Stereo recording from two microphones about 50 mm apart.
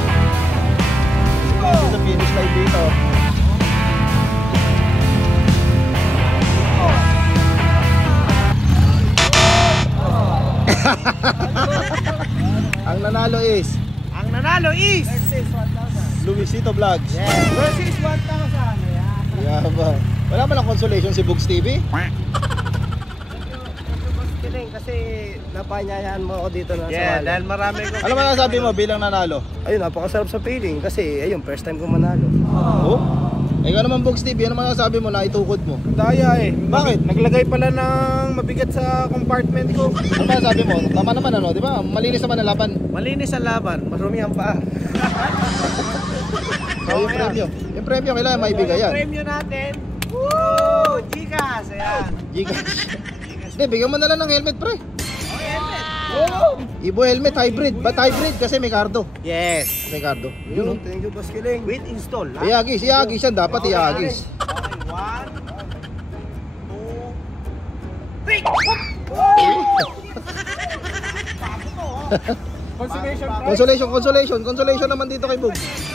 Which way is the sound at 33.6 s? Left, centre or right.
Centre.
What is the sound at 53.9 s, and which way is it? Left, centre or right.
Speech, left.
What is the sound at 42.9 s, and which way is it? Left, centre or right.
Speech, centre.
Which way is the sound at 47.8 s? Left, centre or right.
Right.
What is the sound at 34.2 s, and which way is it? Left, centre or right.
Speech, right.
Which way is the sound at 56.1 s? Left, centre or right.
Centre.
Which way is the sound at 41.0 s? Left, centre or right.
Centre.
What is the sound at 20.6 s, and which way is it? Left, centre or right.
Speech, centre.